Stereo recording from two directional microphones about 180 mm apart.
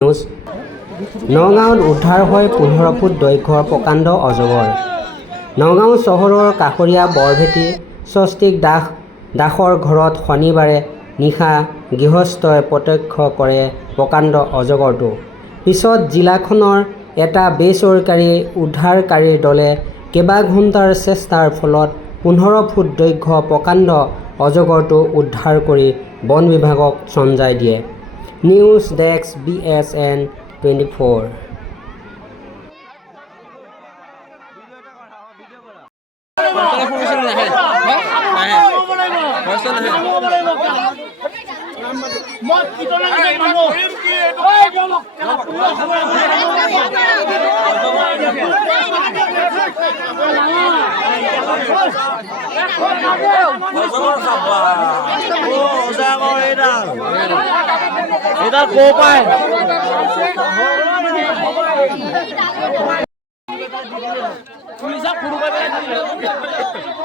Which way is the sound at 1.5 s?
20° left (ahead or behind).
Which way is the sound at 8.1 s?
15° left (ahead or behind).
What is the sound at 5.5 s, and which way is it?
A man's voice, 20° left (ahead or behind).